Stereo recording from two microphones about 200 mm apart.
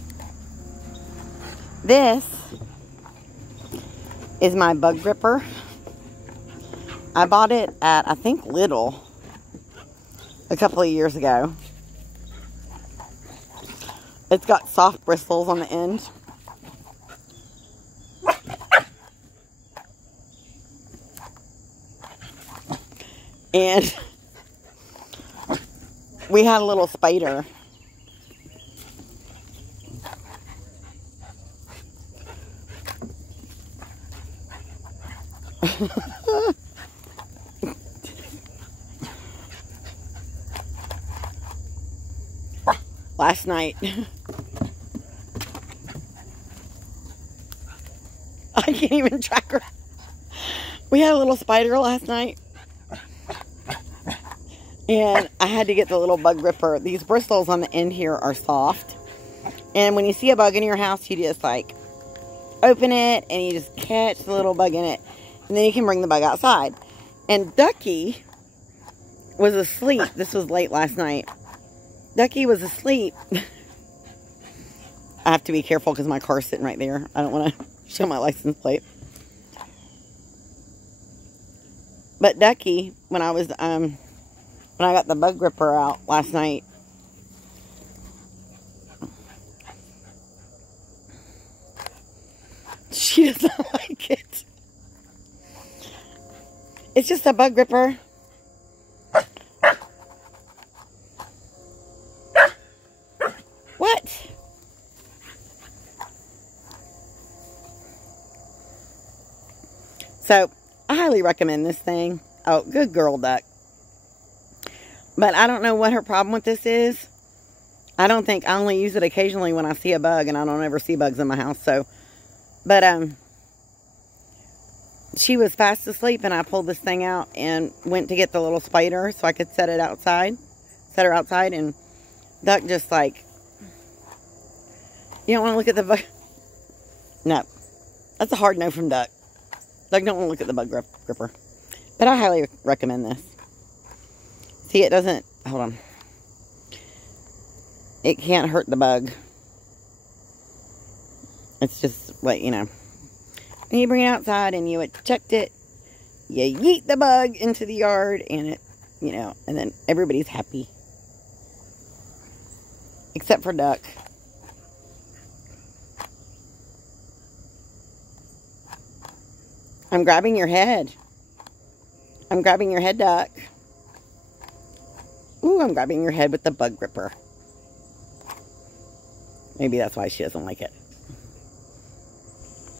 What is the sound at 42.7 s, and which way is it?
Frog, 10° right (ahead or behind).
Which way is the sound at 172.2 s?
10° left (ahead or behind).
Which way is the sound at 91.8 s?
45° left (ahead or behind).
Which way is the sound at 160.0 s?
5° left (ahead or behind).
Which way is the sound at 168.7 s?
30° left (ahead or behind).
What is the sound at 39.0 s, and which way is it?
Dog, 5° left (ahead or behind).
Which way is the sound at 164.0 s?
35° left (ahead or behind).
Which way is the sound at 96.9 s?
5° left (ahead or behind).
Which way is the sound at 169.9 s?
10° left (ahead or behind).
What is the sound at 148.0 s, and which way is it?
Speech, 10° left (ahead or behind).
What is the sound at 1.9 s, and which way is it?
Speech, 5° left (ahead or behind).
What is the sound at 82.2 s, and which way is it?
Speech, 5° left (ahead or behind).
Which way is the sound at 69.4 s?
5° left (ahead or behind).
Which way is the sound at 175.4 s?
10° left (ahead or behind).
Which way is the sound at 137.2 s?
Centre (ahead or behind).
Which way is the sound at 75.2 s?
Centre (ahead or behind).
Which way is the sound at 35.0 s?
10° left (ahead or behind).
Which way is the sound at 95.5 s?
Centre (ahead or behind).